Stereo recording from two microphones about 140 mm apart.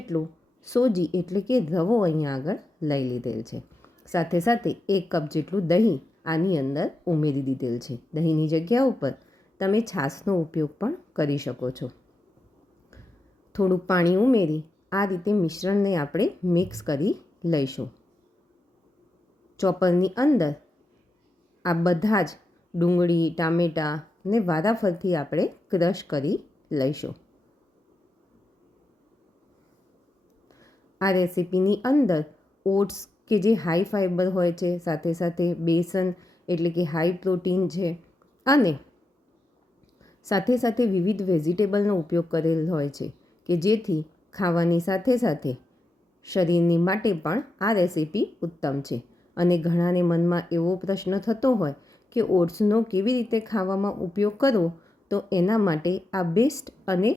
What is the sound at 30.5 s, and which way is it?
Speech, 25° left (ahead or behind).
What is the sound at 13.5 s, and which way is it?
A woman's voice, 20° left (ahead or behind).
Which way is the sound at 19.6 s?
25° left (ahead or behind).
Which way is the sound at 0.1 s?
25° left (ahead or behind).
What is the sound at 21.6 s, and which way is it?
Speech, 25° left (ahead or behind).